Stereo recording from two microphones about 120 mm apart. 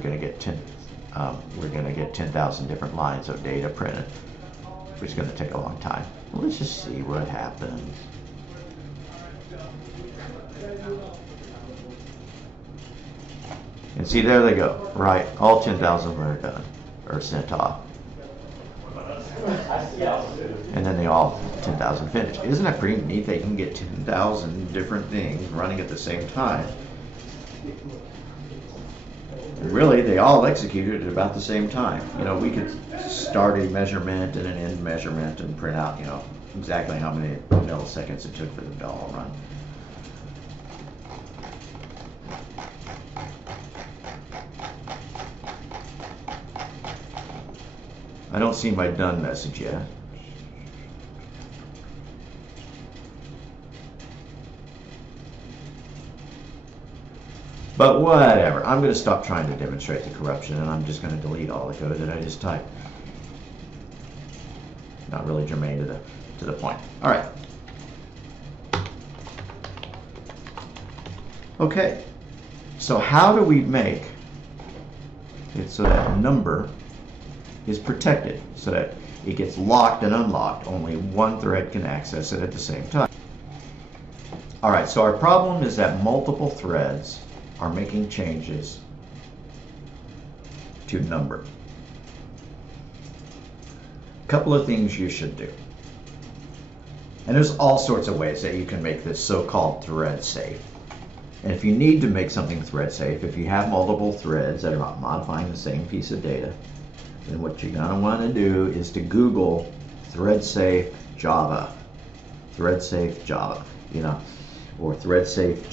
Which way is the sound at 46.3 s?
15° right (ahead or behind).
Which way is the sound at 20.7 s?
15° left (ahead or behind).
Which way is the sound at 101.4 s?
20° left (ahead or behind).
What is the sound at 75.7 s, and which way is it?
Speech, 25° left (ahead or behind).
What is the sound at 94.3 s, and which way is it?
Speech, 20° left (ahead or behind).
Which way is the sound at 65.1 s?
15° left (ahead or behind).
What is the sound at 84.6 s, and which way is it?
Speech, 20° left (ahead or behind).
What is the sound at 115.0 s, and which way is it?
Speech, 25° left (ahead or behind).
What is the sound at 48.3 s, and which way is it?
Speech, 20° left (ahead or behind).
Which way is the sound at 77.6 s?
20° left (ahead or behind).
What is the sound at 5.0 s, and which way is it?
Speech, 20° left (ahead or behind).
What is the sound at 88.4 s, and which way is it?
Speech, 25° left (ahead or behind).